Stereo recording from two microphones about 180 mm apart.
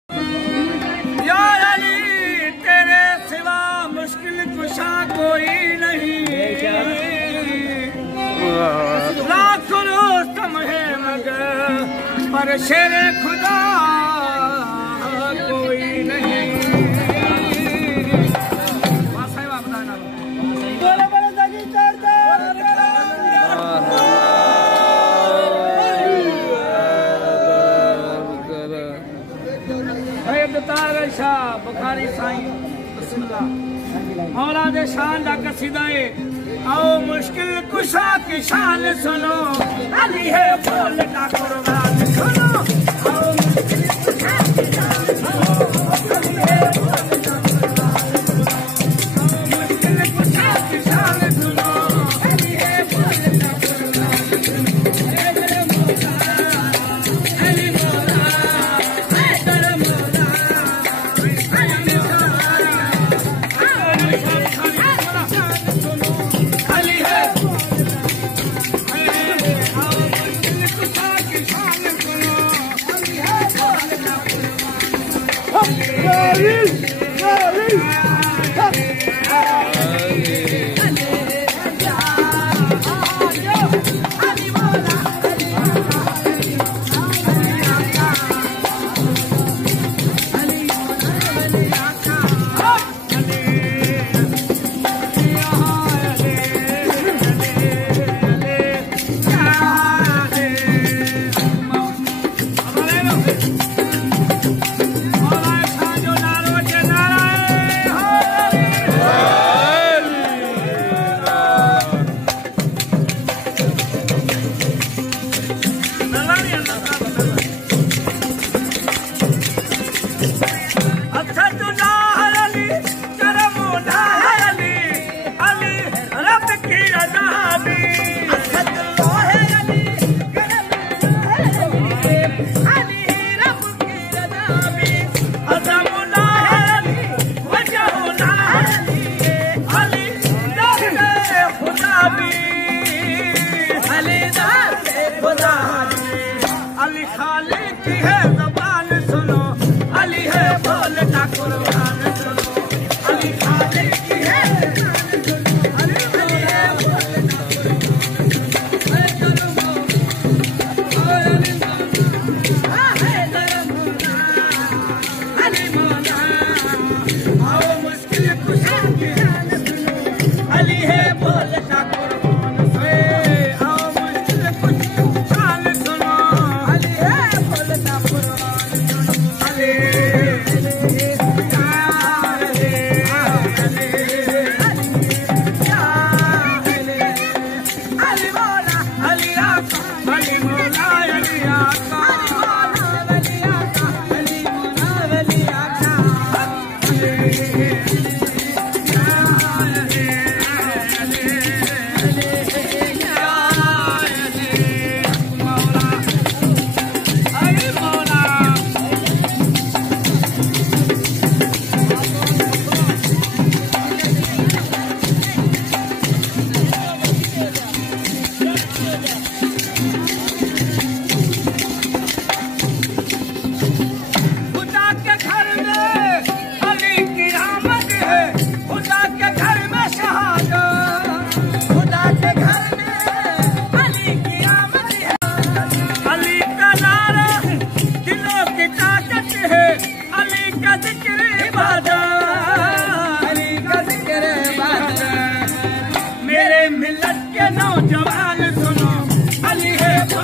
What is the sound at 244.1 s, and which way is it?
Music, 5° right (ahead or behind).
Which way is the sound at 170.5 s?
40° right (ahead or behind).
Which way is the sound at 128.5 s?
20° right (ahead or behind).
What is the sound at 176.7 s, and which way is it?
Music, 15° right (ahead or behind).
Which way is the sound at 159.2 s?
65° right (ahead or behind).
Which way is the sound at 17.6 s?
Centre (ahead or behind).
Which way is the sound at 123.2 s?
Centre (ahead or behind).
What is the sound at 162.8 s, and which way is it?
Music, 55° right (ahead or behind).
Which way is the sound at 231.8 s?
15° right (ahead or behind).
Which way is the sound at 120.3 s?
5° left (ahead or behind).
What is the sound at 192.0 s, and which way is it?
Music, 20° right (ahead or behind).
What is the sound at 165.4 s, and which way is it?
Music, 65° right (ahead or behind).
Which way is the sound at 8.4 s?
5° right (ahead or behind).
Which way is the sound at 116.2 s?
5° left (ahead or behind).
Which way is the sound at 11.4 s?
Centre (ahead or behind).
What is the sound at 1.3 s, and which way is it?
Music, 5° left (ahead or behind).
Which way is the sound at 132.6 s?
25° right (ahead or behind).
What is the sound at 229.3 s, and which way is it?
Music, 5° right (ahead or behind).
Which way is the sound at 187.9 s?
15° right (ahead or behind).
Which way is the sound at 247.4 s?
Centre (ahead or behind).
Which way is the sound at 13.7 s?
Centre (ahead or behind).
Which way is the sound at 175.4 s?
5° right (ahead or behind).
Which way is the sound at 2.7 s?
5° left (ahead or behind).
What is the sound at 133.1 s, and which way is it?
Music, 10° right (ahead or behind).